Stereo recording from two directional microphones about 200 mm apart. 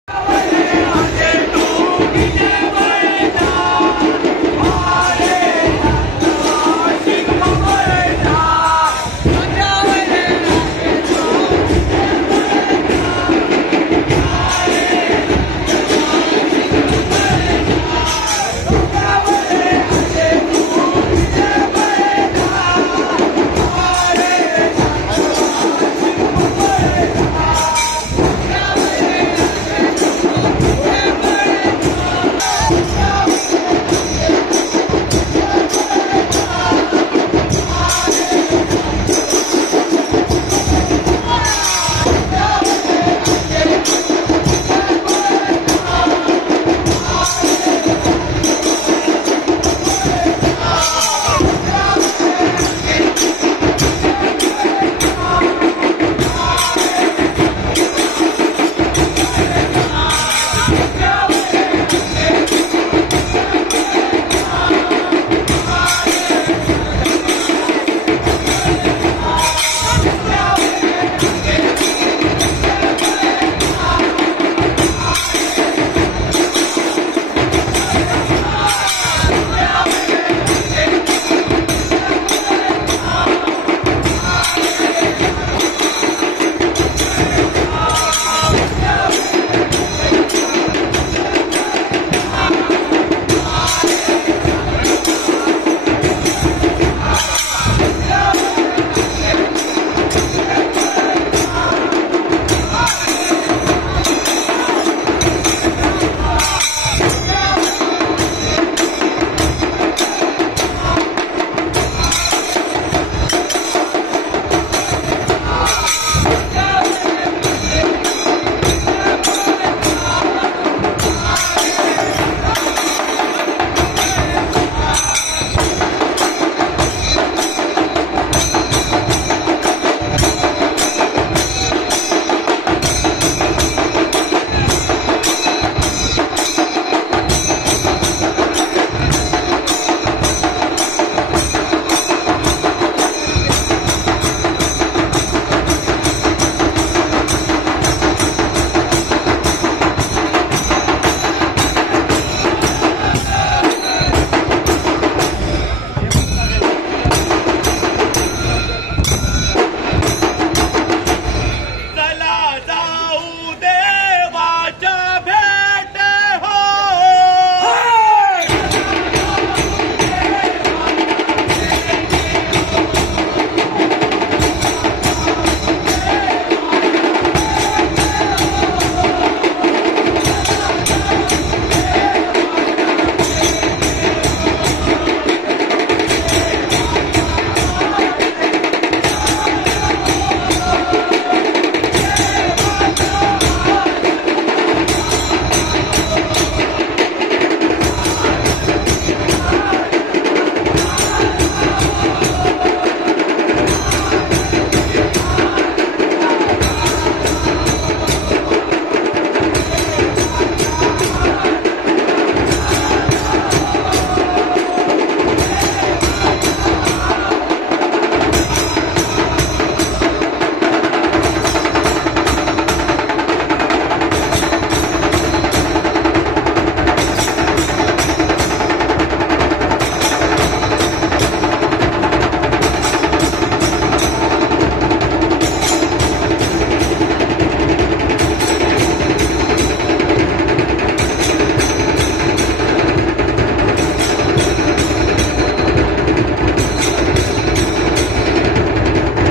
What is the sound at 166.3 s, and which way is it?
Baby cry, 15° left (ahead or behind).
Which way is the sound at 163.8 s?
35° left (ahead or behind).